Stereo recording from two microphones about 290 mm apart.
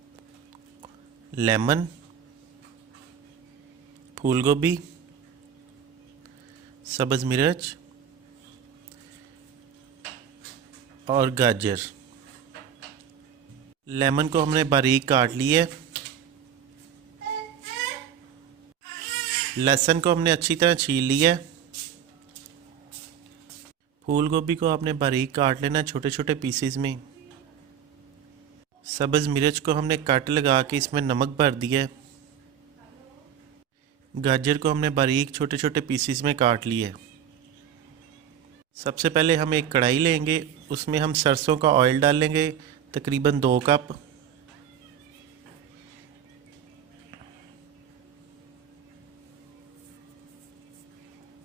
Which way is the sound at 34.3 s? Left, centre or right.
Centre.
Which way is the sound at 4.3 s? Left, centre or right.
Centre.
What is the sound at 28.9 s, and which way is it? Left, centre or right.
Speech, centre.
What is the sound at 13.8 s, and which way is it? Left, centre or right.
Speech, centre.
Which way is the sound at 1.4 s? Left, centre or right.
Centre.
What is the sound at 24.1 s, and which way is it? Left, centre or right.
Speech, centre.